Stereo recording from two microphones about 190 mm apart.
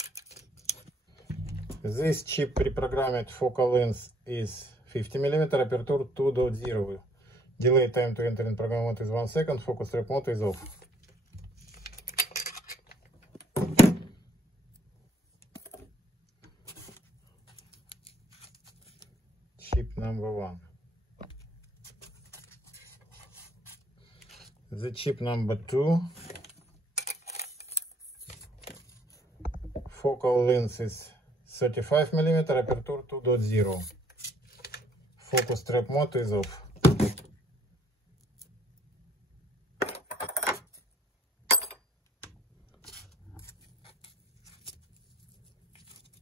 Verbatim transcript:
This chip pre-programmed focal length is fifty millimeters, aperture two point zero. Delay time to enter in program mode is one second, focus trap mode is off. Chip number one. The chip number two. Focal length is thirty-five millimeters, aperture two point zero. Focus trap mode is off.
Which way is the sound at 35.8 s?
20° left (ahead or behind).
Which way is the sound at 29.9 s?
15° left (ahead or behind).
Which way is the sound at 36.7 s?
35° left (ahead or behind).